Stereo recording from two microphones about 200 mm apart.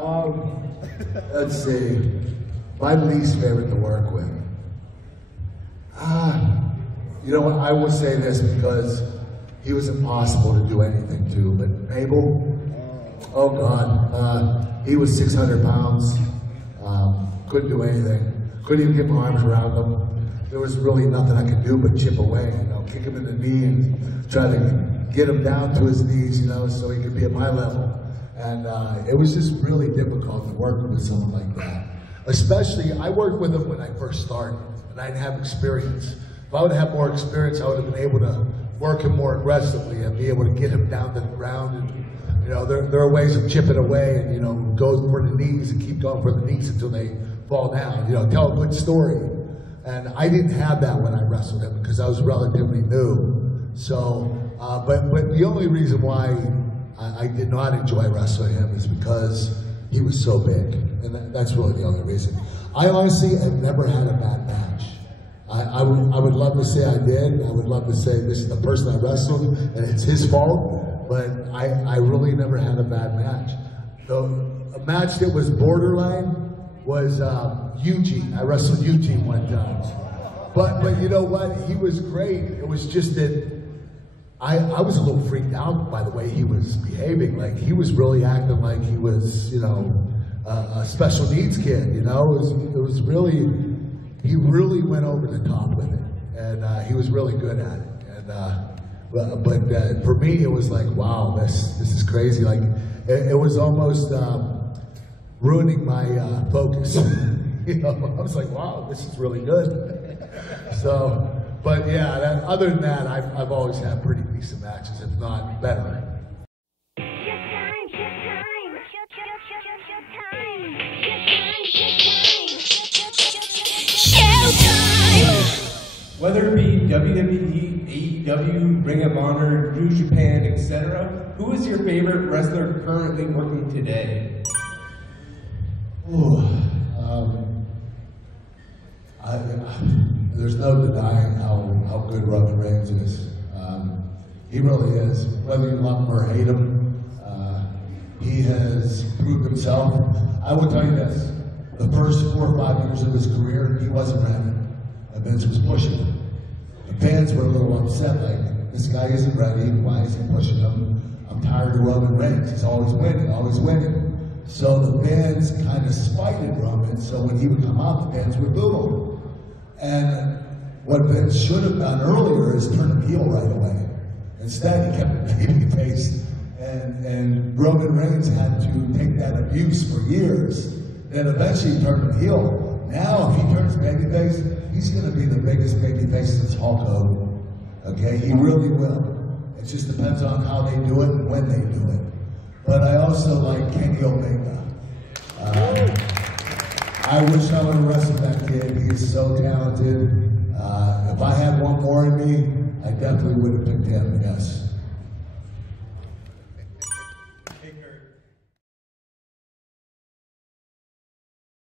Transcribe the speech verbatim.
Um, let's see. My least favorite to work with. Ah, you know what? I will say this because he was impossible to do anything to. But Mabel, oh God, uh, he was six hundred pounds. Um, couldn't do anything. Couldn't even get my arms around him. There was really nothing I could do but chip away. You know, kick him in the knee and try to get him down to his knees. You know, so he could be at my level. And uh, it was just really difficult to work with someone like that. Especially, I worked with him when I first started, and I didn't have experience. If I would have had more experience, I would have been able to work him more aggressively and be able to get him down to the ground. And you know, there, there are ways of chipping away and, you know, go for the knees and keep going for the knees until they fall down. You know, tell a good story. And I didn't have that when I wrestled him because I was relatively new. So, uh, but, but the only reason why I, I did not enjoy wrestling him is because he was so big. And that, that's really the only reason. I honestly have never had a bad match. I, I, would, I would love to say I did. I would love to say this is the person I wrestled and it's his fault. But I, I really never had a bad match. The, a match that was borderline was um, Eugene. I wrestled Eugene one time. But, but you know what? He was great. It was just that I, I was a little freaked out by the way he was behaving. Like, he was really acting like he was, you know, uh, a special needs kid, you know? It was, it was really, he really went over the top with it. And uh, he was really good at it. And, uh, but but uh, for me, it was like, wow, this, this is crazy. Like, it, it was almost um, ruining my uh, focus. You know, I was like, wow, this is really good. So, but yeah, that, other than that, I've, I've always had pretty decent matches, if not better. Whether it be W W E, A E W, Ring of Honor, New Japan, et cetera, who is your favorite wrestler currently working today? Ooh, um, I, I, there's no denying how, how good Roman Reigns is. Um, he really is. Whether you love him or hate him, uh, he has proved himself. I will tell you this, the first four or five years of his career, he wasn't ready. Vince was pushing him. The fans were a little upset, like, this guy isn't ready, why is he pushing him? I'm tired of Roman Reigns, he's always winning, always winning. So the fans kind of spited Roman, so when he would come out, the fans would boo him. And what Vince should have done earlier is turn him heel right away. Instead, he kept him baby face, and, and Roman Reigns had to take that abuse for years, then eventually turned him heel. Now, if he turns babyface, he's going to be the biggest babyface since Hulk Hogan. Okay, he really will. It just depends on how they do it and when they do it. But I also like Kenny Omega. Uh, I wish I would have wrestled that kid. He is so talented. Uh, if I had one more in me, I definitely would have picked him, yes.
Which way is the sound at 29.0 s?
55° right (ahead or behind).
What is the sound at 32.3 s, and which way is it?
A man's voice, 5° right (ahead or behind).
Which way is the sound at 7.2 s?
15° right (ahead or behind).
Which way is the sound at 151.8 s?
35° right (ahead or behind).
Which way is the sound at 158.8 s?
35° right (ahead or behind).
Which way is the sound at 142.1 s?
35° right (ahead or behind).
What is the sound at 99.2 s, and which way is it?
A man's voice, 5° right (ahead or behind).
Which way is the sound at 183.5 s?
35° right (ahead or behind).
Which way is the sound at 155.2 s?
35° right (ahead or behind).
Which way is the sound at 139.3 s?
35° right (ahead or behind).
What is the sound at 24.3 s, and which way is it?
A man's voice, 15° right (ahead or behind).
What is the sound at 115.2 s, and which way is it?
A man's voice, 5° right (ahead or behind).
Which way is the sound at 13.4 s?
15° right (ahead or behind).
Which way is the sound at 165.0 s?
35° right (ahead or behind).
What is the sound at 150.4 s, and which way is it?
A man's voice, 35° right (ahead or behind).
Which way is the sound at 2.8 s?
15° right (ahead or behind).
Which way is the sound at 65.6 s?
30° left (ahead or behind).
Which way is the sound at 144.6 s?
35° right (ahead or behind).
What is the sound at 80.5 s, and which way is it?
A man's voice, 10° right (ahead or behind).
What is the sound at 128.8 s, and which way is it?
A man's voice, 35° right (ahead or behind).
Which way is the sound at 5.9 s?
15° right (ahead or behind).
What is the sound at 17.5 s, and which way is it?
A man's voice, 15° right (ahead or behind).